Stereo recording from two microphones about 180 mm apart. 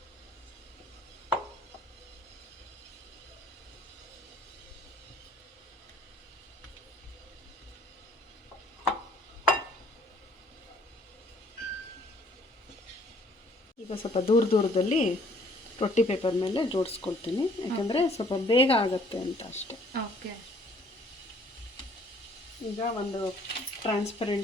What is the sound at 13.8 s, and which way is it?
Speech, 30° left (ahead or behind).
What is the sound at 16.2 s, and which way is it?
Speech, 25° left (ahead or behind).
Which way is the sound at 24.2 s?
30° left (ahead or behind).